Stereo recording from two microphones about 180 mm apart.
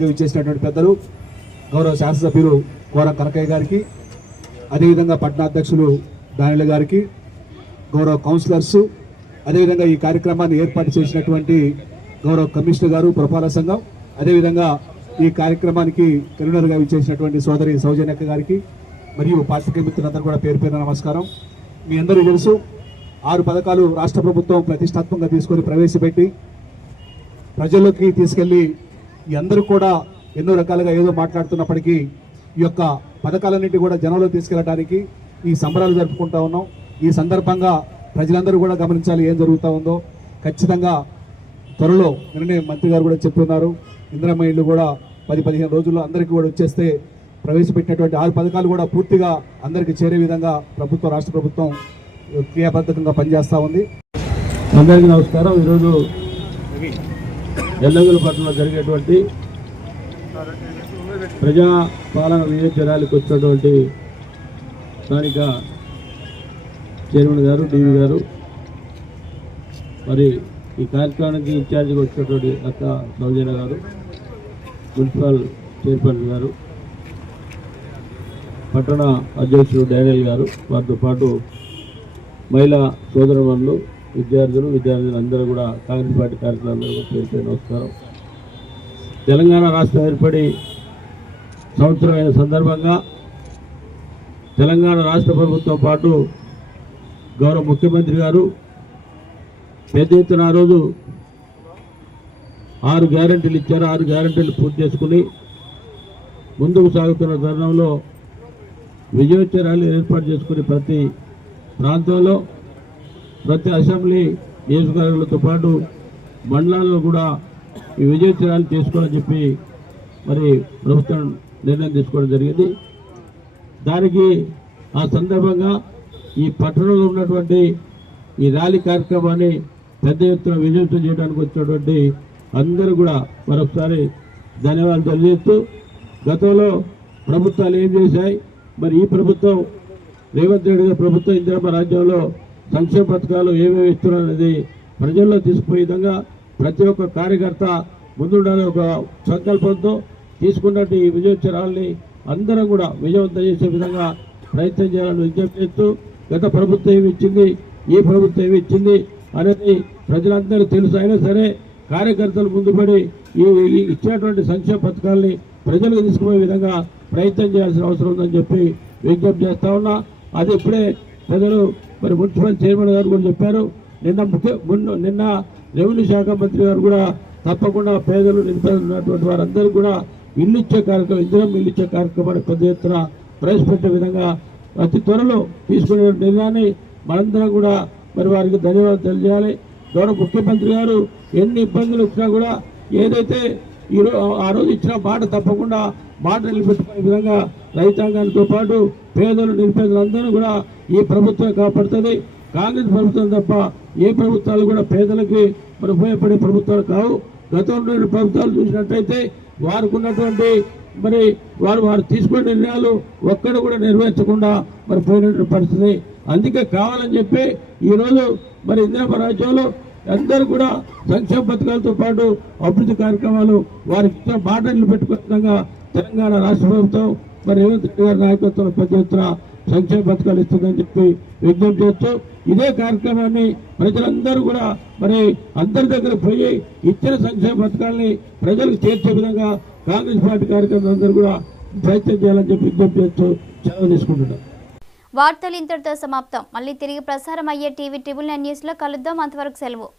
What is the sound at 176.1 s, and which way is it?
A man's voice, 45° right (ahead or behind).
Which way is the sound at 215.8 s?
25° right (ahead or behind).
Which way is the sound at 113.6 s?
40° right (ahead or behind).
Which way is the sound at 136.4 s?
30° right (ahead or behind).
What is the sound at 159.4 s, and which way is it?
A man's voice, 30° right (ahead or behind).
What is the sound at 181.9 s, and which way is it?
A man's voice, 35° right (ahead or behind).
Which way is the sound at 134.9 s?
25° right (ahead or behind).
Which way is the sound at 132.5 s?
25° right (ahead or behind).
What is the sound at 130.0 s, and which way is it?
A man's voice, 35° right (ahead or behind).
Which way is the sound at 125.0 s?
35° right (ahead or behind).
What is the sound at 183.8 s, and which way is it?
A man's voice, 40° right (ahead or behind).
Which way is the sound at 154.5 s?
35° right (ahead or behind).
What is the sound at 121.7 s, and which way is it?
A man's voice, 30° right (ahead or behind).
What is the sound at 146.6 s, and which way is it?
A man's voice, 30° right (ahead or behind).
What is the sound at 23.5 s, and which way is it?
A man's voice, 35° right (ahead or behind).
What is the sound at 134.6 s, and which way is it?
A man's voice, 35° right (ahead or behind).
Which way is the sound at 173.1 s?
40° right (ahead or behind).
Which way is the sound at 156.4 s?
35° right (ahead or behind).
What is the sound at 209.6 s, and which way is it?
A man's voice, 35° right (ahead or behind).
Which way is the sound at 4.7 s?
40° right (ahead or behind).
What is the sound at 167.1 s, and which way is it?
A man's voice, 45° right (ahead or behind).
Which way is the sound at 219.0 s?
25° right (ahead or behind).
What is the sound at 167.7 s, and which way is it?
A man's voice, 25° right (ahead or behind).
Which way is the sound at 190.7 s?
30° right (ahead or behind).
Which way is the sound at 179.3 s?
25° right (ahead or behind).